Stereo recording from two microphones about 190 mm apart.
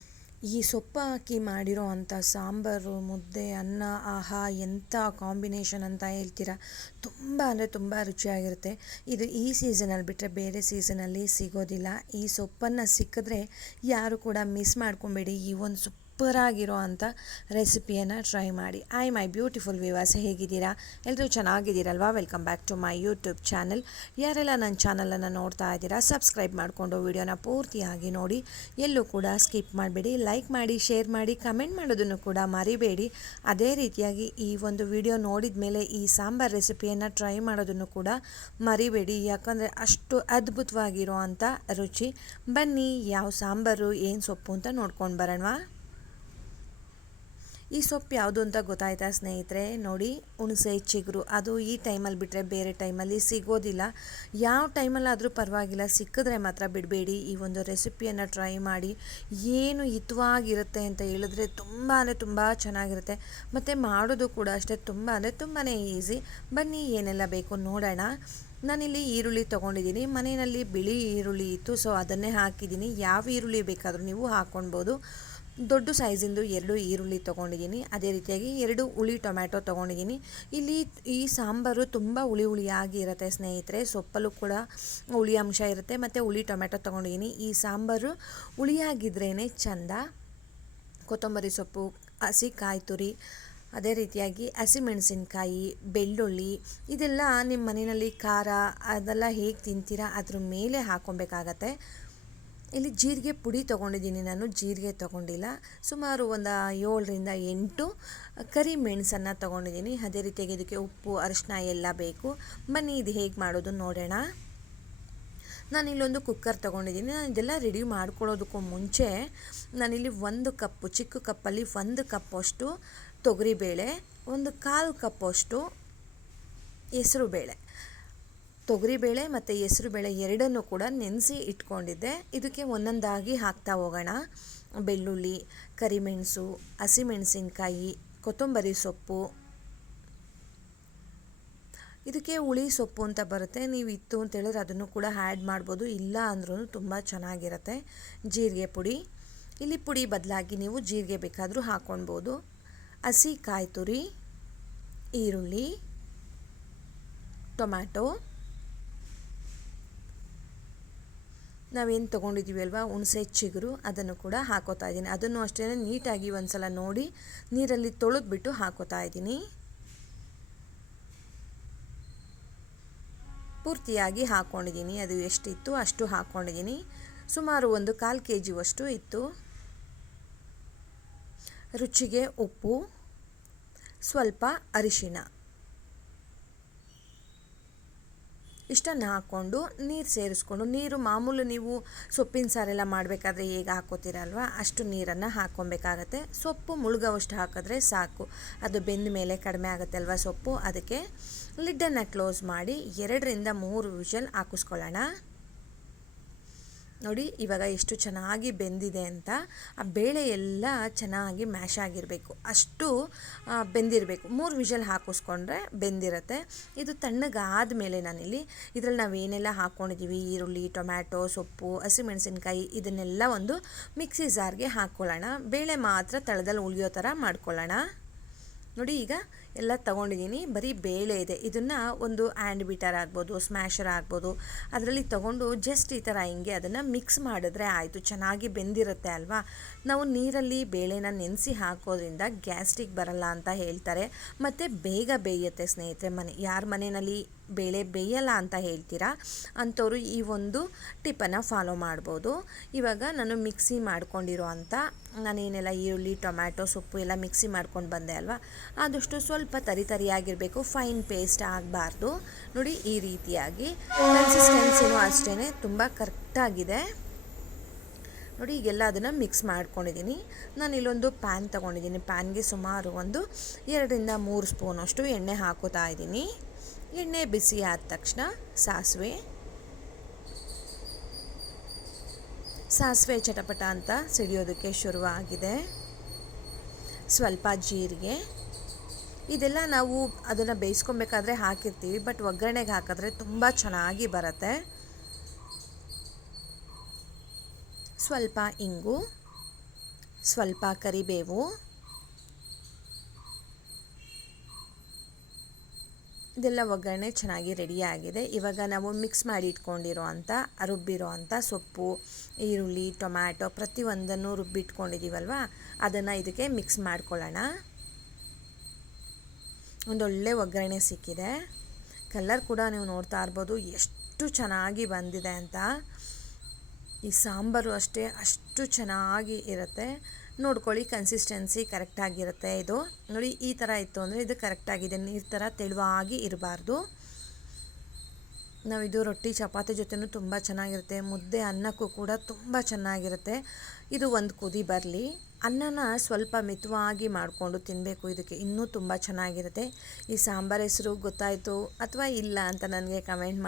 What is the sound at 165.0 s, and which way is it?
A woman's voice, 15° left (ahead or behind).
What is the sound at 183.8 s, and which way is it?
A woman's voice, 15° left (ahead or behind).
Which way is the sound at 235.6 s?
10° left (ahead or behind).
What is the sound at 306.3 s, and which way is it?
A woman's voice, 20° left (ahead or behind).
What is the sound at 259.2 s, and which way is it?
A woman's voice, 10° left (ahead or behind).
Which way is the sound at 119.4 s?
Centre (ahead or behind).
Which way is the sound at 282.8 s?
20° left (ahead or behind).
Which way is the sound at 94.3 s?
20° left (ahead or behind).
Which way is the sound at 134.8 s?
15° left (ahead or behind).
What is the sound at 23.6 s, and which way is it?
Speech, 30° left (ahead or behind).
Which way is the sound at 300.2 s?
20° left (ahead or behind).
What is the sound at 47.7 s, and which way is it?
Speech, 20° left (ahead or behind).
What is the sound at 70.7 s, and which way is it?
A woman's voice, 25° left (ahead or behind).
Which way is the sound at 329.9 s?
5° left (ahead or behind).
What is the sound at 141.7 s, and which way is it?
Speech, 15° left (ahead or behind).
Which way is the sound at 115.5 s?
15° left (ahead or behind).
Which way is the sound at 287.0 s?
20° left (ahead or behind).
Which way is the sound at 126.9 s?
15° left (ahead or behind).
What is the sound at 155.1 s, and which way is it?
Speech, 15° left (ahead or behind).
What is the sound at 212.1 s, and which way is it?
A woman's voice, 15° left (ahead or behind).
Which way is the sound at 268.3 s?
15° left (ahead or behind).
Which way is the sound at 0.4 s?
25° left (ahead or behind).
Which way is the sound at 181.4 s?
15° left (ahead or behind).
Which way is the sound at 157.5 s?
15° left (ahead or behind).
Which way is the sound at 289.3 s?
20° left (ahead or behind).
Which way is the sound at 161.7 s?
15° left (ahead or behind).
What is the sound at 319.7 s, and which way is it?
Speech, 15° left (ahead or behind).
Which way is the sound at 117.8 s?
15° left (ahead or behind).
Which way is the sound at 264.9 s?
15° left (ahead or behind).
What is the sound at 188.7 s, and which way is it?
A woman's voice, 15° left (ahead or behind).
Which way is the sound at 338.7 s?
15° left (ahead or behind).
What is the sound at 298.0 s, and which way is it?
A woman's voice, 15° left (ahead or behind).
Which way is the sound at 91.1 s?
20° left (ahead or behind).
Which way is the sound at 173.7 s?
15° left (ahead or behind).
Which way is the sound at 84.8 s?
10° left (ahead or behind).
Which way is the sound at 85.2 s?
25° left (ahead or behind).